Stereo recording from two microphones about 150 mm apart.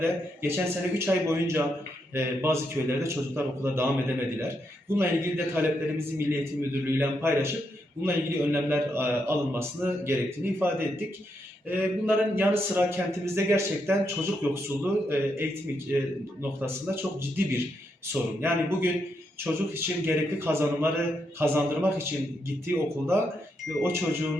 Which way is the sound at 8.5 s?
15° right (ahead or behind).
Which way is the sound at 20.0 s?
15° right (ahead or behind).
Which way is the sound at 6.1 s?
15° right (ahead or behind).